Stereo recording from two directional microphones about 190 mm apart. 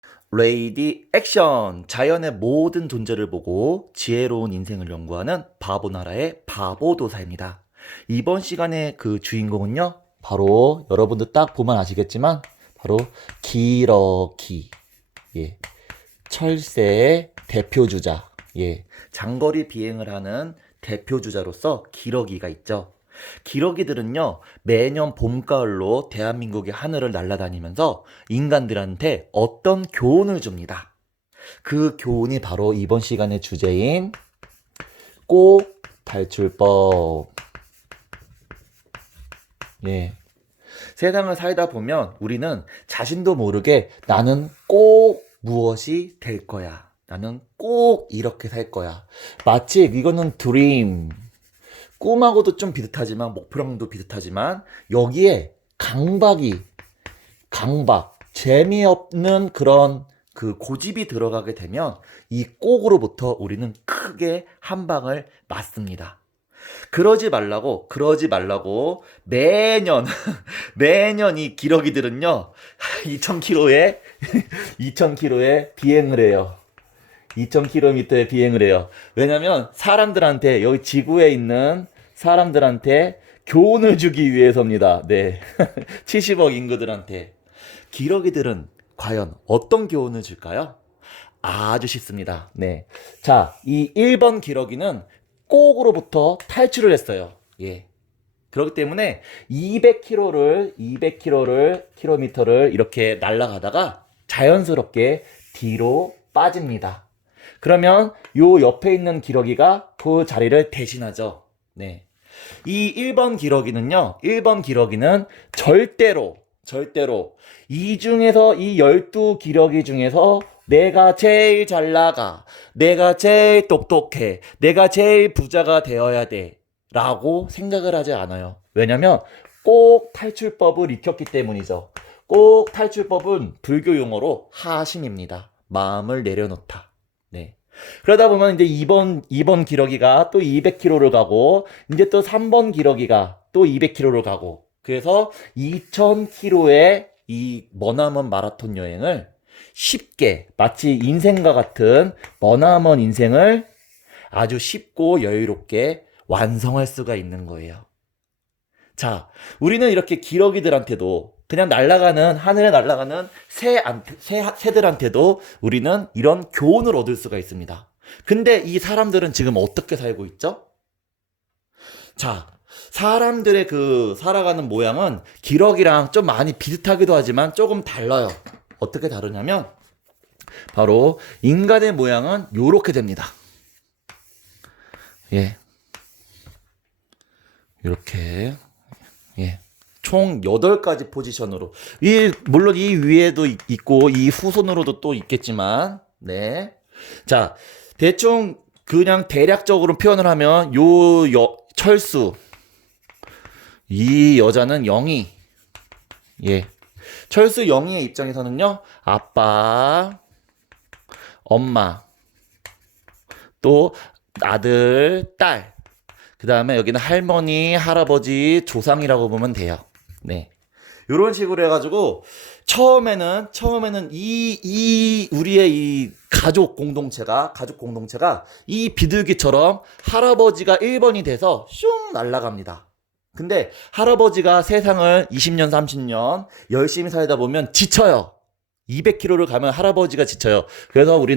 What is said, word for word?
레이디 액션! 자연의 모든 존재를 보고 지혜로운 인생을 연구하는 바보나라의 바보도사입니다. 이번 시간에 그 주인공은요, 바로 여러분들 딱 보면 아시겠지만 바로 기러기, 예, 철새의 대표주자, 예, 장거리 비행을 하는 대표주자로서 기러기가 있죠. 기러기들은요, 매년 봄, 가을로 대한민국의 하늘을 날아다니면서 인간들한테 어떤 교훈을 줍니다. 그 교훈이 바로 이번 시간의 주제인 꼭 탈출법. 예. 세상을 살다 보면 우리는 자신도 모르게 나는 꼭 무엇이 될 거야. 나는 꼭 이렇게 살 거야. 마치 이거는 드림. 꿈하고도 좀 비슷하지만, 목표랑도 비슷하지만, 여기에 강박이, 강박, 재미없는 그런 그 고집이 들어가게 되면 이 꼭으로부터 우리는 크게 한 방을 맞습니다. 그러지 말라고, 그러지 말라고 매년, 매년 이 기러기들은요, 이천 킬로미터에, 이천 킬로미터에 비행을 해요. 이천 킬로미터에 비행을 해요. 왜냐면 사람들한테, 여기 지구에 있는 사람들한테 교훈을 주기 위해서입니다. 네. 칠십억 인구들한테. 기러기들은 과연 어떤 교훈을 줄까요? 아주 쉽습니다. 네. 자, 이 일 번 기러기는 꼭으로부터 탈출을 했어요. 예. 그렇기 때문에 이백 킬로미터를, 이백 킬로미터를, 킬로미터를 이렇게 날아가다가 자연스럽게 뒤로 빠집니다. 그러면 요 옆에 있는 기러기가 그 자리를 대신하죠. 네. 이 일 번 기러기는요, 일 번 기러기는 절대로, 절대로 이 중에서 이 열두 기러기 중에서 내가 제일 잘 나가, 내가 제일 똑똑해, 내가 제일 부자가 되어야 돼 라고 생각을 하지 않아요. 왜냐면 꼭 탈출법을 익혔기 때문이죠. 꼭 탈출법은 불교 용어로 하심입니다. 마음을 내려놓다. 네. 그러다 보면 이제 이 번, 이 번 기러기가 또 이백 킬로미터를 가고, 이제 또 삼 번 기러기가 또 이백 킬로미터를 가고, 그래서 이천 킬로미터의 이 머나먼 마라톤 여행을 쉽게, 마치 인생과 같은 머나먼 인생을 아주 쉽고 여유롭게 완성할 수가 있는 거예요. 자, 우리는 이렇게 기러기들한테도, 그냥 날아가는, 하늘에 날아가는 새, 새, 새들한테도 우리는 이런 교훈을 얻을 수가 있습니다. 근데 이 사람들은 지금 어떻게 살고 있죠? 자, 사람들의 그 살아가는 모양은 기러기랑 좀 많이 비슷하기도 하지만 조금 달라요. 어떻게 다르냐면, 바로 인간의 모양은 요렇게 됩니다. 예. 요렇게. 예. 총 여덟 가지 포지션으로. 이, 물론 이 위에도 있고, 이 후손으로도 또 있겠지만, 네. 자, 대충, 그냥 대략적으로 표현을 하면, 요, 여, 철수. 이 여자는 영희. 예. 철수 영희의 입장에서는요, 아빠, 엄마, 또 아들, 딸. 그 다음에 여기는 할머니, 할아버지, 조상이라고 보면 돼요. 네. 요런 식으로 해가지고, 처음에는, 처음에는 이, 이, 우리의 이 가족 공동체가, 가족 공동체가 이 비둘기처럼 할아버지가 일 번이 돼서 슝 날아갑니다. 근데 할아버지가 세상을 이십 년, 삼십 년 열심히 살다 보면 지쳐요. 이백 킬로미터를 가면 할아버지가 지쳐요. 그래서 우리는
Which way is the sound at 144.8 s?
30° left (ahead or behind).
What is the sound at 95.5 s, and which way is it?
Speech, 70° left (ahead or behind).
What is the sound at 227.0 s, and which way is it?
Speech, 20° right (ahead or behind).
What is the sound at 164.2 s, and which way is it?
Speech, 30° right (ahead or behind).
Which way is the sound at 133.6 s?
70° left (ahead or behind).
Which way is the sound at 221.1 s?
15° right (ahead or behind).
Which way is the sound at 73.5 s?
50° left (ahead or behind).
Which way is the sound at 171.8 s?
25° right (ahead or behind).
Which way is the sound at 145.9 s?
70° left (ahead or behind).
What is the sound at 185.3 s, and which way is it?
Speech, 60° right (ahead or behind).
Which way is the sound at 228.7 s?
35° right (ahead or behind).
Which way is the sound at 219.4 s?
50° right (ahead or behind).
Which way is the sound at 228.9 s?
50° right (ahead or behind).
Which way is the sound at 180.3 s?
65° right (ahead or behind).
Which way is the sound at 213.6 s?
55° right (ahead or behind).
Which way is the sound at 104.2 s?
55° left (ahead or behind).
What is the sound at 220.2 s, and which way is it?
Speech, 35° right (ahead or behind).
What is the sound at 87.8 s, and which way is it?
Speech, 40° left (ahead or behind).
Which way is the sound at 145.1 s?
60° left (ahead or behind).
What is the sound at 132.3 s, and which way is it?
Speech, 45° left (ahead or behind).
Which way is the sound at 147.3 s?
30° left (ahead or behind).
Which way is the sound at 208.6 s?
45° right (ahead or behind).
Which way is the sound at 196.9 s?
35° right (ahead or behind).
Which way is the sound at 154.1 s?
60° left (ahead or behind).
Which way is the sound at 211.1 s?
65° right (ahead or behind).